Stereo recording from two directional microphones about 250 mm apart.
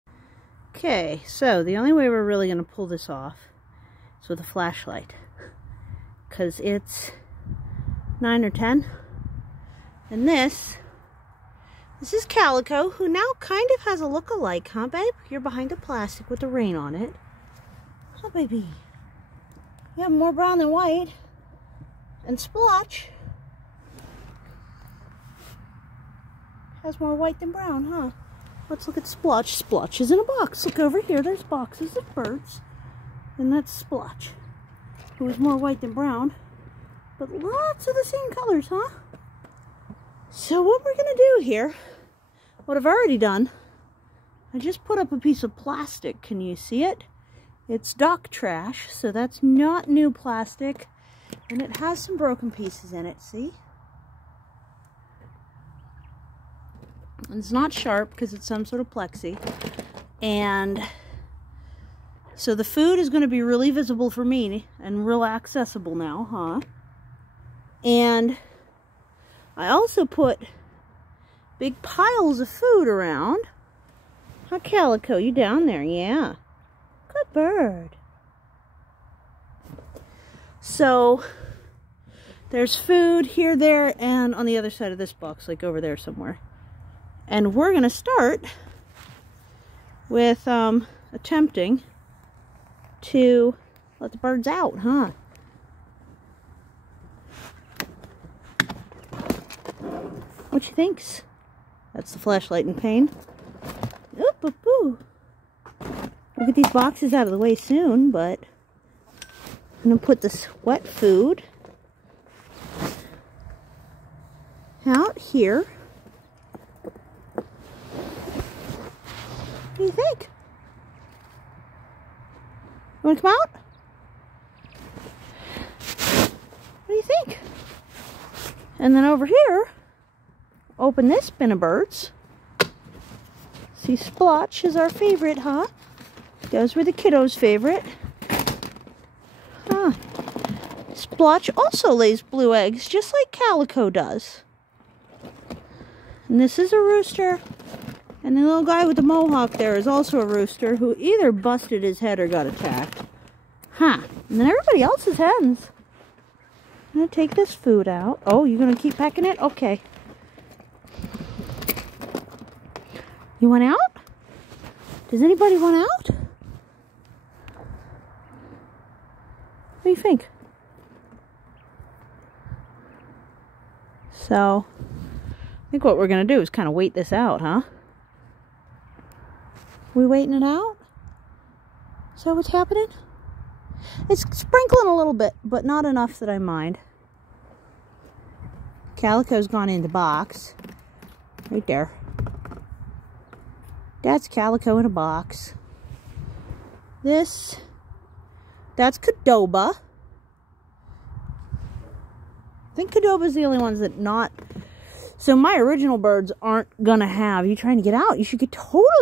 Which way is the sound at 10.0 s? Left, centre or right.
Centre.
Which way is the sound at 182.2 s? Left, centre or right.
Centre.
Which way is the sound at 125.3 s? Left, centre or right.
Centre.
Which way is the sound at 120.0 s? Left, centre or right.
Centre.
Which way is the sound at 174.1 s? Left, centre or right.
Centre.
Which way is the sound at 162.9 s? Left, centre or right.
Centre.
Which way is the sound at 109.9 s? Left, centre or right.
Centre.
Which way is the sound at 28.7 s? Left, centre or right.
Centre.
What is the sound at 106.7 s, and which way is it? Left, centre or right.
Speech, centre.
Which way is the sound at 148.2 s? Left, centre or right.
Centre.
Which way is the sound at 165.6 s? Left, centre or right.
Centre.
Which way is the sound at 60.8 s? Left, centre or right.
Centre.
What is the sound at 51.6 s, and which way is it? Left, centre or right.
Speech, centre.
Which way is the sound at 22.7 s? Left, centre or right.
Left.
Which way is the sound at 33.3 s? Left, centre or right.
Centre.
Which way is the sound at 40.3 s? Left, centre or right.
Centre.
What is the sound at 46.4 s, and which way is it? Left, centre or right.
A woman's voice, centre.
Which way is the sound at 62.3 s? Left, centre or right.
Centre.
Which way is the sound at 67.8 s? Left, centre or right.
Centre.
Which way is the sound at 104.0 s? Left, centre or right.
Centre.